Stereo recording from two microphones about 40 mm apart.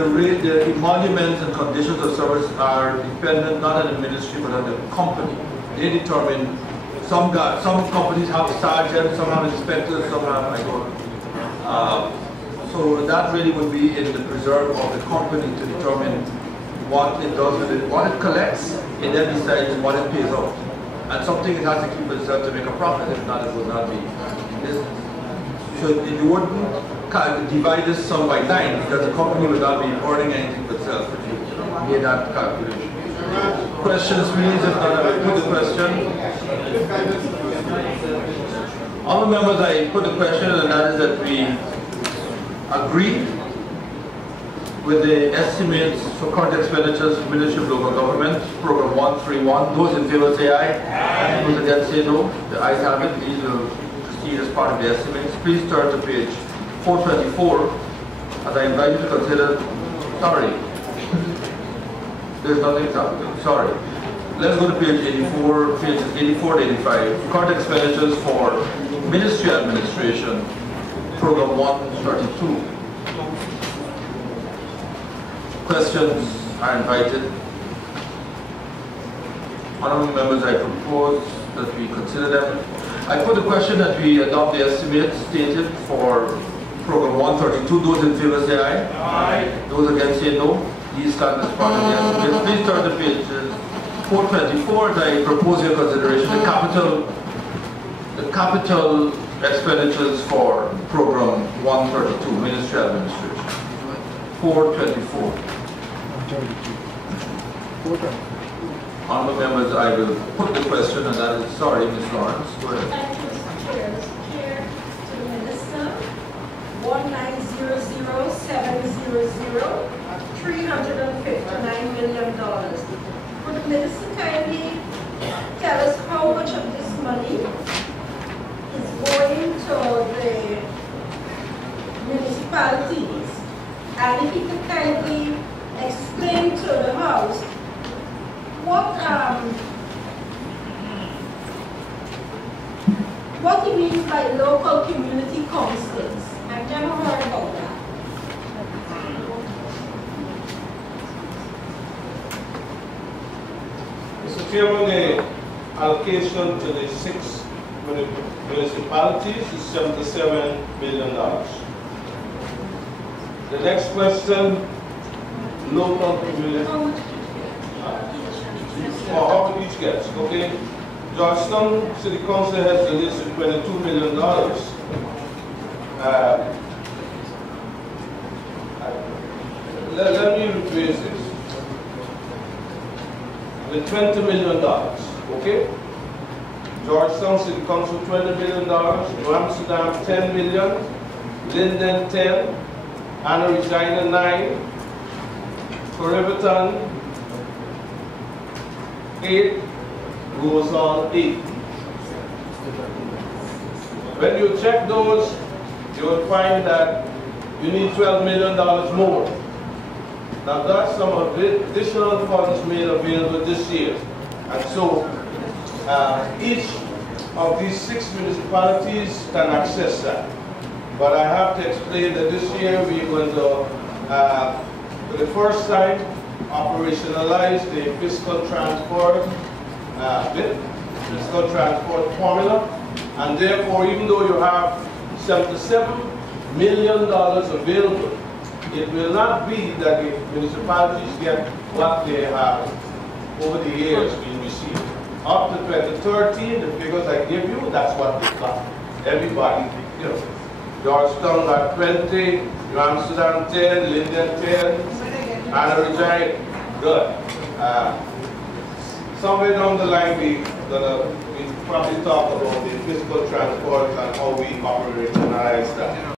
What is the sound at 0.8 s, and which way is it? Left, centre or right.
A man's voice, right.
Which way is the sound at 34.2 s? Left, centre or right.
Right.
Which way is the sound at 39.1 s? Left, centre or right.
Right.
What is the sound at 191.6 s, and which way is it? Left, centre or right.
A man's voice, centre.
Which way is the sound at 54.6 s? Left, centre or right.
Right.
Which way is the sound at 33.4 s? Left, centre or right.
Right.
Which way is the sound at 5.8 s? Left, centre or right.
Right.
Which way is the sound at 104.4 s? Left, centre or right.
Right.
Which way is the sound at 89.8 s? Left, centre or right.
Right.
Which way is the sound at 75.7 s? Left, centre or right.
Right.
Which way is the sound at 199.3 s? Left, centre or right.
Right.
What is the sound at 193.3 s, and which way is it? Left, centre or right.
A man's voice, right.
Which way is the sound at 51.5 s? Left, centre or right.
Right.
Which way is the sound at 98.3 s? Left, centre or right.
Right.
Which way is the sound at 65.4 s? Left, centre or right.
Right.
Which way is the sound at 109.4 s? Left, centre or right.
Right.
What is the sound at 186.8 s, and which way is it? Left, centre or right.
A man's voice, right.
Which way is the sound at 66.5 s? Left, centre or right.
Right.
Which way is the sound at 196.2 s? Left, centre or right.
Right.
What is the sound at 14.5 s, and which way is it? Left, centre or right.
A man's voice, right.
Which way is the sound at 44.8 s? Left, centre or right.
Right.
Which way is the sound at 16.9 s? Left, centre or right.
Right.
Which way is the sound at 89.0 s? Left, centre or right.
Centre.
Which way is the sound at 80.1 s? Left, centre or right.
Right.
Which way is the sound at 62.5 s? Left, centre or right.
Right.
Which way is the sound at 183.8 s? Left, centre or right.
Right.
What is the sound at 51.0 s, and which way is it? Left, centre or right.
A man's voice, centre.